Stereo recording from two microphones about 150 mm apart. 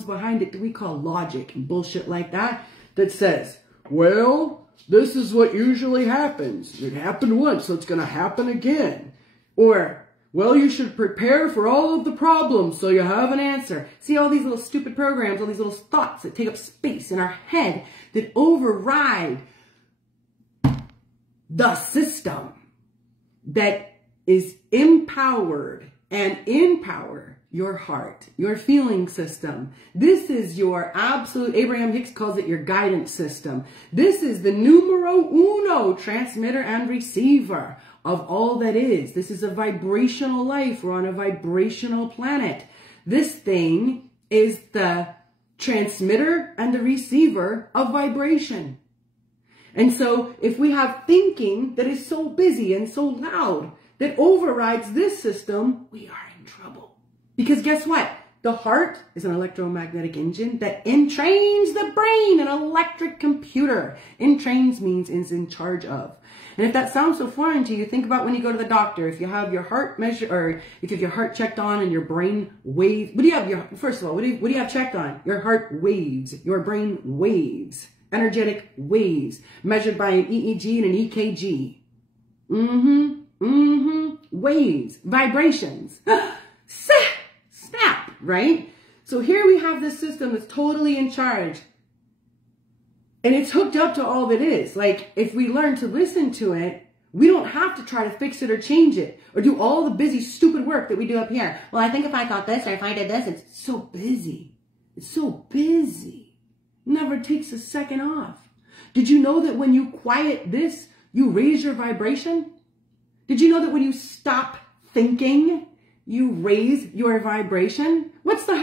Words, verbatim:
behind it that we call logic and bullshit like that, that says, well, this is what usually happens. It happened once, so it's going to happen again. Or, well, you should prepare for all of the problems so you have an answer. See all these little stupid programs, all these little thoughts that take up space in our head that override the system that is empowered and in power your heart, your feeling system. This is your absolute, Abraham Hicks calls it your guidance system. This is the numero uno, transmitter and receiver of all that is. This is a vibrational life. We're on a vibrational planet. This thing is the transmitter and the receiver of vibration. And so if we have thinking that is so busy and so loud that overrides this system, we are in trouble. Because guess what? The heart is an electromagnetic engine that entrains the brain, an electric computer. Entrains means is in charge of. And if that sounds so foreign to you, think about when you go to the doctor. If you have your heart measured, or if you have your heart checked on and your brain waves. What do you have? Your, first of all, what do you, what do you have checked on? Your heart waves. Your brain waves. Energetic waves measured by an E E G and an E K G. Mm-hmm. Mm-hmm. Waves. Vibrations. Snap, right? So here we have this system that's totally in charge. And it's hooked up to all that is. Like, if we learn to listen to it, we don't have to try to fix it or change it or do all the busy, stupid work that we do up here. Well, I think if I thought this or if I did this, it's so busy. It's so busy. Never takes a second off. Did you know that when you quiet this, you raise your vibration? Did you know that when you stop thinking, you raise your vibration? What's the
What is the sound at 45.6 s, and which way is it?
Speech, 40° left (ahead or behind).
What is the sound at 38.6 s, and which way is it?
Speech, 40° left (ahead or behind).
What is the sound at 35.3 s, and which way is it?
Speech, 35° left (ahead or behind).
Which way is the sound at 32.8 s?
35° left (ahead or behind).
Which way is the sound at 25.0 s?
40° left (ahead or behind).